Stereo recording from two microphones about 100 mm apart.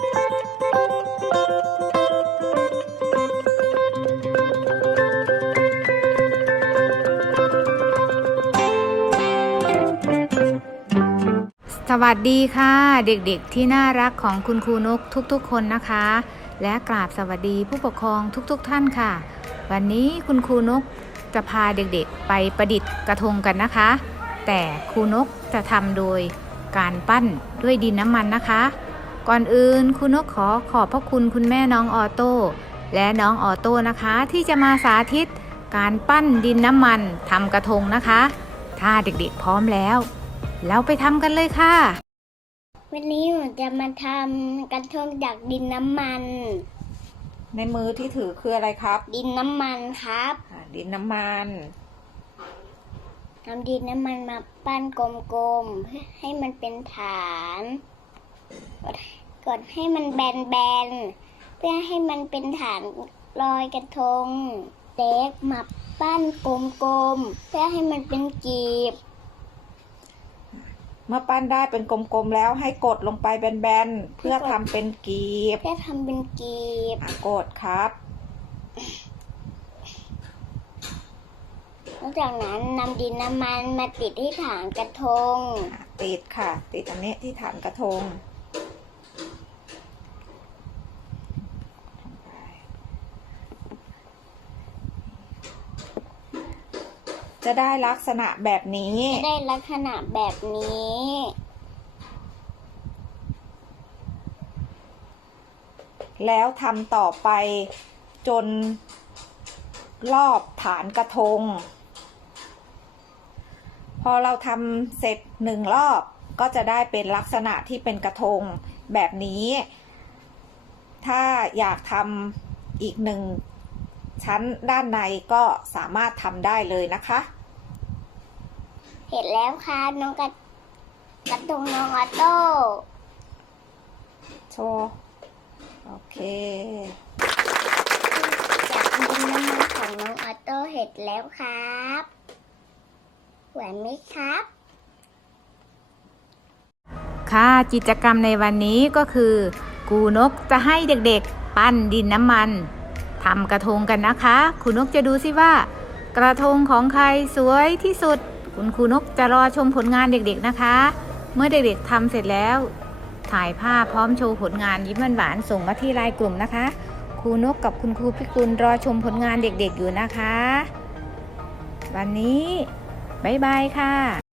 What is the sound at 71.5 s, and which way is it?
Speech, 30° right (ahead or behind).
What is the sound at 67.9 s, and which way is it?
Child singing, 60° left (ahead or behind).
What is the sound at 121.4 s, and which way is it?
A woman's voice, 30° right (ahead or behind).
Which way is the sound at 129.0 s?
10° right (ahead or behind).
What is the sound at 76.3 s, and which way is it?
Child singing, 70° left (ahead or behind).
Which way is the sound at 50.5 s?
25° right (ahead or behind).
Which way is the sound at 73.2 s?
30° right (ahead or behind).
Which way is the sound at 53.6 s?
90° left.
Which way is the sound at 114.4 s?
35° right (ahead or behind).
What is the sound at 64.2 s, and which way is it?
Speech, 20° right (ahead or behind).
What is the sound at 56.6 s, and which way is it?
A woman's voice, 90° left.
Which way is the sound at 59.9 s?
15° right (ahead or behind).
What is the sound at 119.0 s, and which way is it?
A woman's voice, 90° left.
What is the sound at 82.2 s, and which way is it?
A woman's voice, 10° right (ahead or behind).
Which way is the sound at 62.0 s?
15° right (ahead or behind).